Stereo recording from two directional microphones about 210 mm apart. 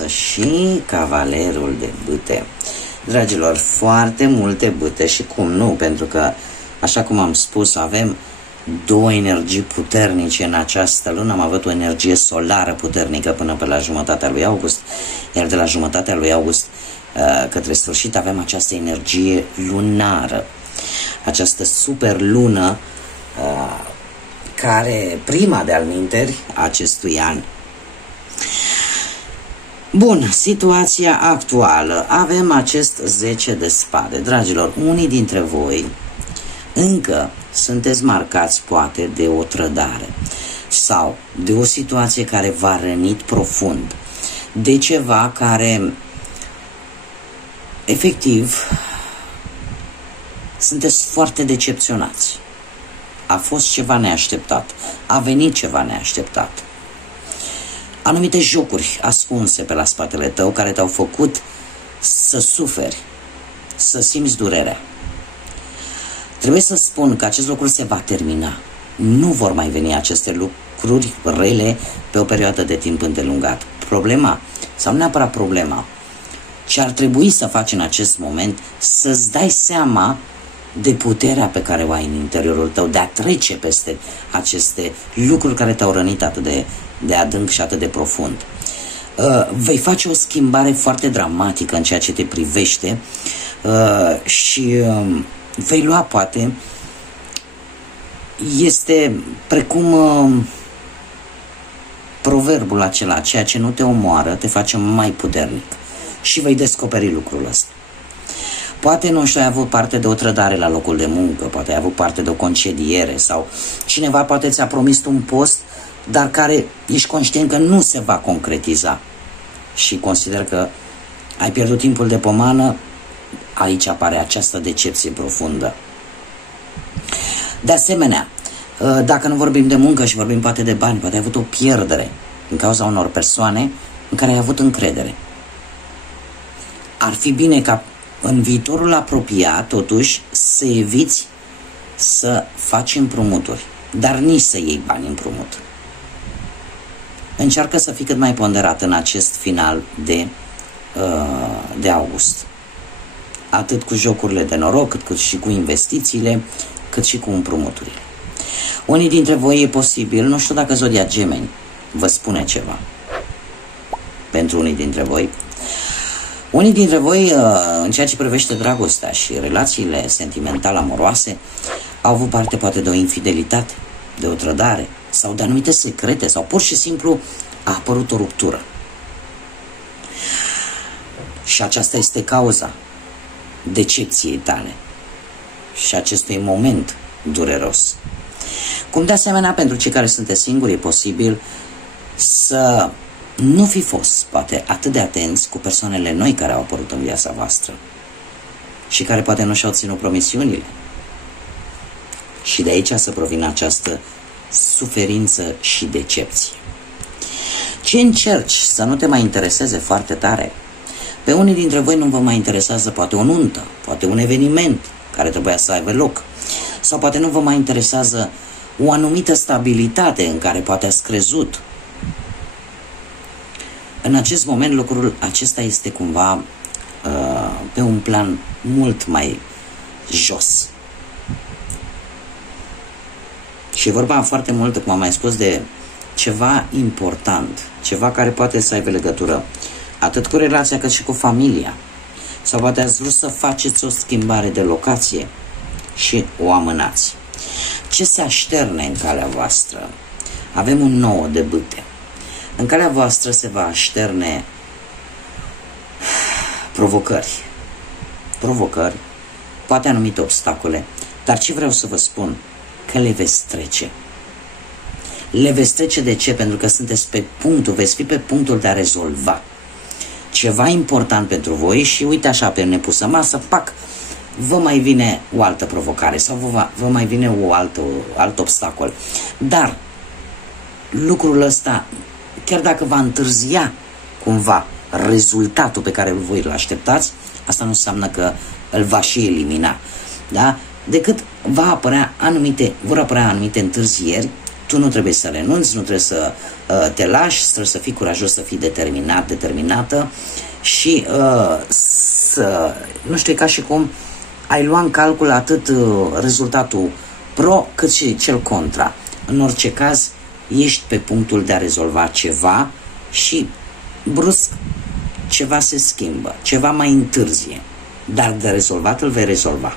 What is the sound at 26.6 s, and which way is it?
Speech, 35° right (ahead or behind).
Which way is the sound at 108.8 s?
30° right (ahead or behind).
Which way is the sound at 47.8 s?
35° right (ahead or behind).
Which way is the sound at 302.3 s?
10° right (ahead or behind).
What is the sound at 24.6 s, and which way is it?
Speech, 10° right (ahead or behind).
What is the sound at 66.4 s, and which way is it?
Speech, 25° right (ahead or behind).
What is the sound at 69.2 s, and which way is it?
Speech, 25° right (ahead or behind).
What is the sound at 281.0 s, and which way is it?
Speech, 30° right (ahead or behind).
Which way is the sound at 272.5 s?
35° right (ahead or behind).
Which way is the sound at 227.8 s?
30° right (ahead or behind).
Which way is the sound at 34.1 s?
20° right (ahead or behind).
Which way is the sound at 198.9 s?
30° right (ahead or behind).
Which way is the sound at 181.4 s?
25° right (ahead or behind).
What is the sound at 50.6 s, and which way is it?
Speech, 30° right (ahead or behind).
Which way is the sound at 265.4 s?
35° right (ahead or behind).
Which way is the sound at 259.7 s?
30° right (ahead or behind).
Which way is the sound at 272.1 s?
15° right (ahead or behind).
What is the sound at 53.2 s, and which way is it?
Speech, 30° right (ahead or behind).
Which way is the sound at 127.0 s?
25° right (ahead or behind).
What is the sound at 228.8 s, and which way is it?
Speech, 30° right (ahead or behind).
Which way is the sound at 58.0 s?
30° right (ahead or behind).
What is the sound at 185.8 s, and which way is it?
Speech, 30° right (ahead or behind).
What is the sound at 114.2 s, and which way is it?
A man's voice, 25° right (ahead or behind).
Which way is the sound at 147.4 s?
30° right (ahead or behind).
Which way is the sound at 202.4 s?
30° right (ahead or behind).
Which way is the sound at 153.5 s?
25° right (ahead or behind).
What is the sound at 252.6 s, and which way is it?
Speech, 35° right (ahead or behind).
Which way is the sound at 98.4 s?
30° right (ahead or behind).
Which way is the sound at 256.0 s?
35° right (ahead or behind).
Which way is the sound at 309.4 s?
40° right (ahead or behind).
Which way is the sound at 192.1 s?
25° right (ahead or behind).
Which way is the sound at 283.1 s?
15° right (ahead or behind).